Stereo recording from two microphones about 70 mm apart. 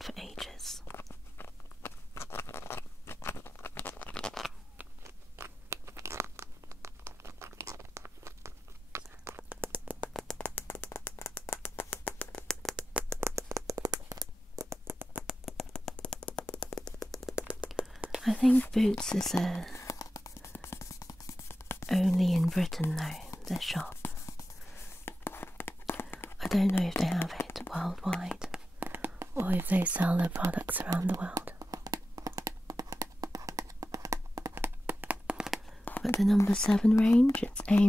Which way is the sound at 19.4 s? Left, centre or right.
Centre.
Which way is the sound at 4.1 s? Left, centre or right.
Centre.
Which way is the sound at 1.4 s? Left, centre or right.
Left.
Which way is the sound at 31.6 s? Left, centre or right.
Right.